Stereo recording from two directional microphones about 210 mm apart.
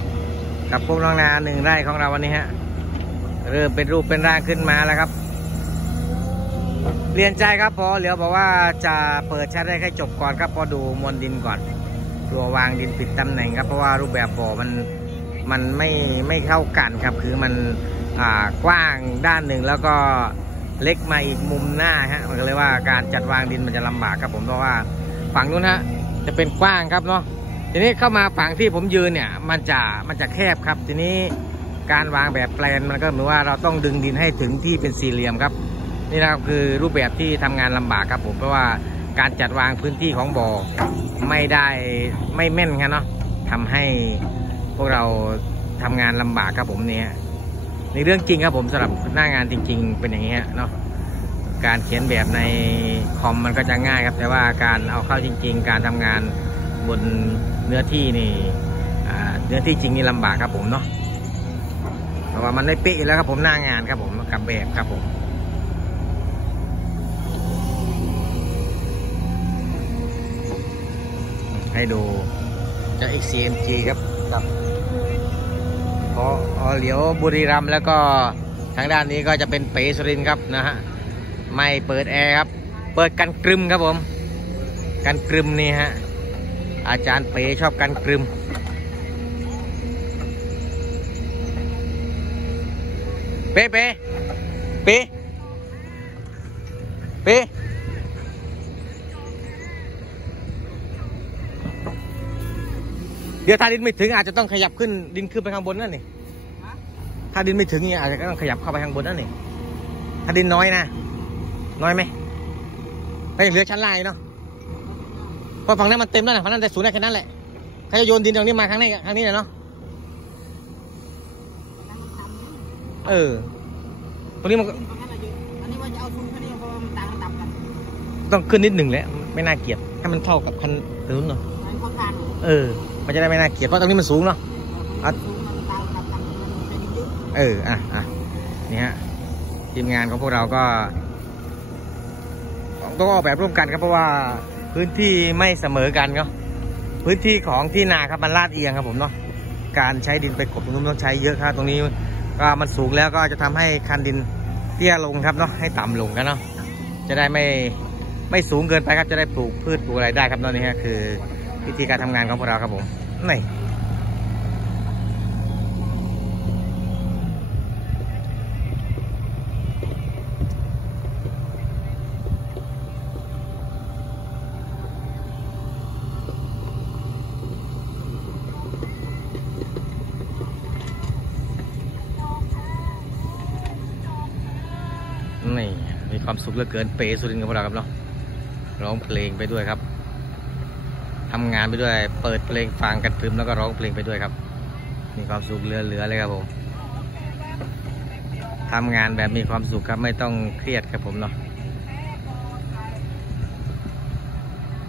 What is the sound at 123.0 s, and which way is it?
Speech, 20° right (ahead or behind).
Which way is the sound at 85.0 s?
10° right (ahead or behind).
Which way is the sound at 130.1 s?
25° right (ahead or behind).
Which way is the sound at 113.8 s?
15° right (ahead or behind).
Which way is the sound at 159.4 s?
10° right (ahead or behind).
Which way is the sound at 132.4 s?
10° right (ahead or behind).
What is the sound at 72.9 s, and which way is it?
Speech, 20° right (ahead or behind).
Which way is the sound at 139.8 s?
5° right (ahead or behind).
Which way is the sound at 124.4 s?
Centre (ahead or behind).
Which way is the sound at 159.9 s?
10° right (ahead or behind).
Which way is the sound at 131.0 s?
5° right (ahead or behind).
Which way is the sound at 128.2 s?
10° right (ahead or behind).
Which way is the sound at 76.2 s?
15° right (ahead or behind).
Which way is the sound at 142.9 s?
15° right (ahead or behind).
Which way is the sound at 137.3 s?
15° right (ahead or behind).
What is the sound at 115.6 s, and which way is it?
Speech, 15° right (ahead or behind).